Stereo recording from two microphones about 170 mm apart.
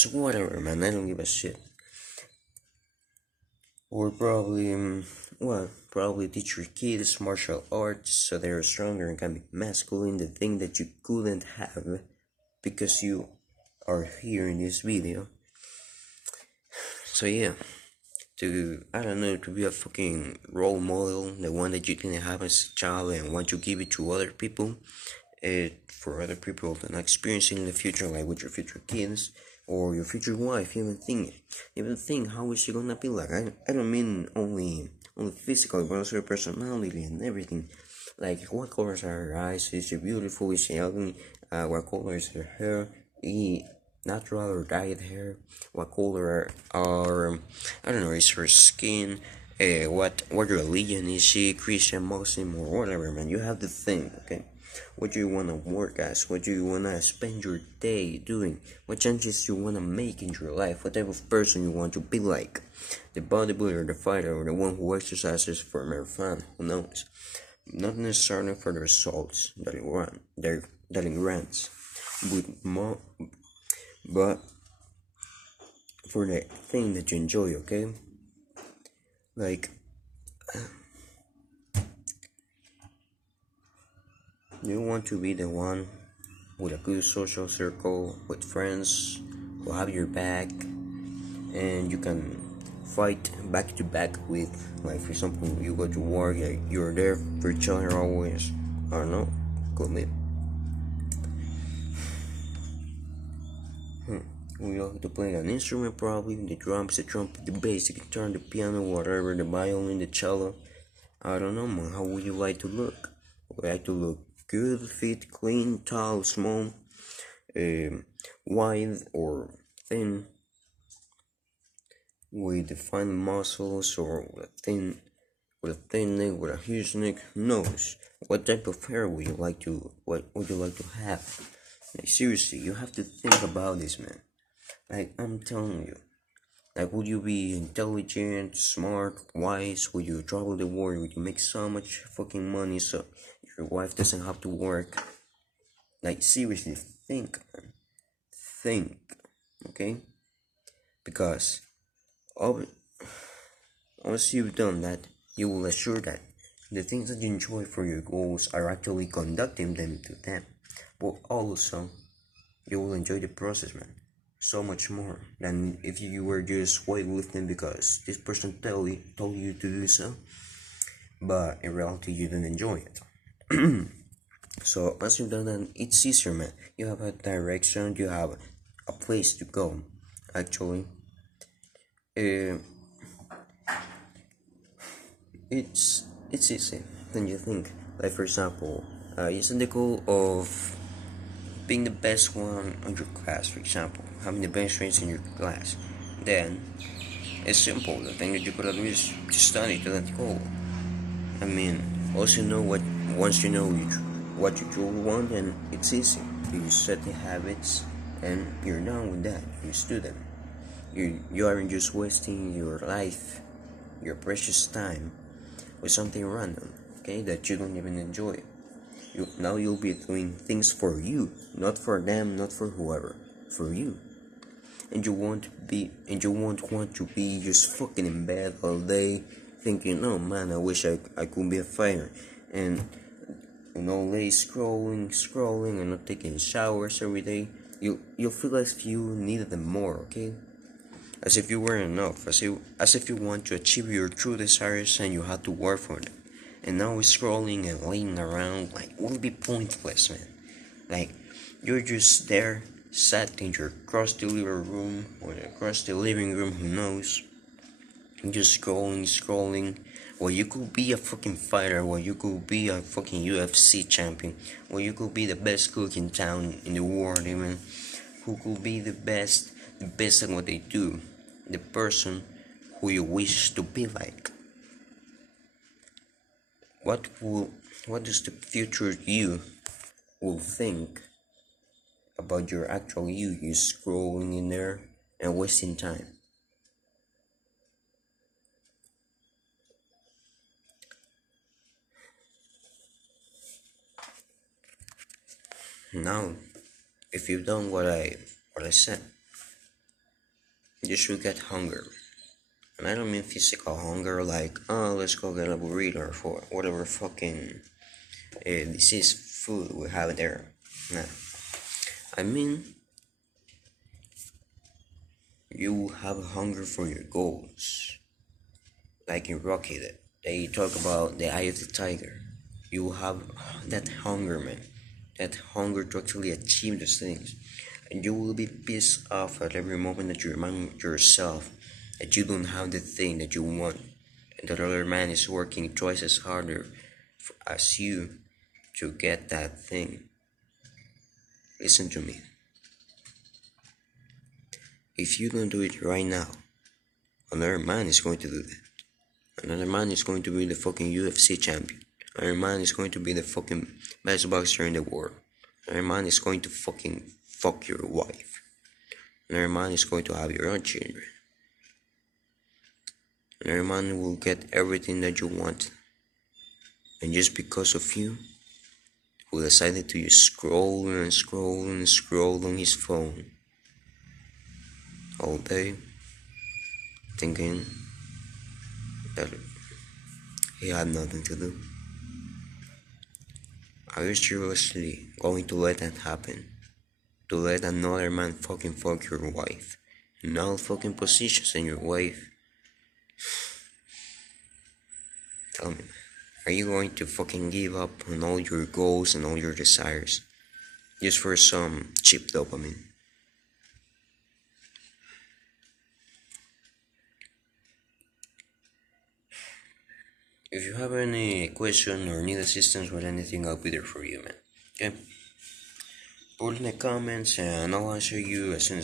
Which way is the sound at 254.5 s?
10° right (ahead or behind).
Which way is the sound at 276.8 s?
10° left (ahead or behind).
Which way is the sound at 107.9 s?
5° right (ahead or behind).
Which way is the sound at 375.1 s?
Centre (ahead or behind).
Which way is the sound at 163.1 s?
10° left (ahead or behind).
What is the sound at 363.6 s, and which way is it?
Speech, 20° left (ahead or behind).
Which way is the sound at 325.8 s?
15° left (ahead or behind).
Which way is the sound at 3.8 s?
10° right (ahead or behind).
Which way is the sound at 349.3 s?
20° left (ahead or behind).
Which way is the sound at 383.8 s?
20° left (ahead or behind).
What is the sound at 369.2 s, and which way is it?
Speech, 20° left (ahead or behind).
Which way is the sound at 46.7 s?
10° right (ahead or behind).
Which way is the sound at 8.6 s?
15° left (ahead or behind).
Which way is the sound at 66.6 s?
5° left (ahead or behind).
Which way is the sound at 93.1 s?
10° left (ahead or behind).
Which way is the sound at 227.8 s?
5° left (ahead or behind).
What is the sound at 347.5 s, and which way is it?
Speech, 15° left (ahead or behind).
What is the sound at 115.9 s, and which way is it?
Speech, 5° left (ahead or behind).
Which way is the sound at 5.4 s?
10° left (ahead or behind).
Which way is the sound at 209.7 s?
5° right (ahead or behind).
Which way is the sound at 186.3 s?
Centre (ahead or behind).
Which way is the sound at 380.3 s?
20° left (ahead or behind).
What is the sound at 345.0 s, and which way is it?
Speech, 20° left (ahead or behind).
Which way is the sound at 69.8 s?
10° left (ahead or behind).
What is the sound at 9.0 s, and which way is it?
Speech, 5° left (ahead or behind).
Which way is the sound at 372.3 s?
20° left (ahead or behind).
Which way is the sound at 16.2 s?
5° right (ahead or behind).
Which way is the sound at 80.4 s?
Centre (ahead or behind).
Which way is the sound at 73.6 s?
Centre (ahead or behind).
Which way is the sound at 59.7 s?
5° left (ahead or behind).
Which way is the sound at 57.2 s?
Centre (ahead or behind).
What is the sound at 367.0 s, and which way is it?
Speech, 20° left (ahead or behind).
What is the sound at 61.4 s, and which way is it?
Speech, 10° left (ahead or behind).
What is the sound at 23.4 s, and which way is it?
Speech, 5° left (ahead or behind).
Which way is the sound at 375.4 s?
20° left (ahead or behind).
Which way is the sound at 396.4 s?
20° left (ahead or behind).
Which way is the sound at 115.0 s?
20° left (ahead or behind).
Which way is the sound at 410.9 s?
5° left (ahead or behind).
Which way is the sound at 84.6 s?
10° right (ahead or behind).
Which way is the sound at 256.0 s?
10° left (ahead or behind).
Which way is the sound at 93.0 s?
10° left (ahead or behind).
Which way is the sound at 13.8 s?
15° right (ahead or behind).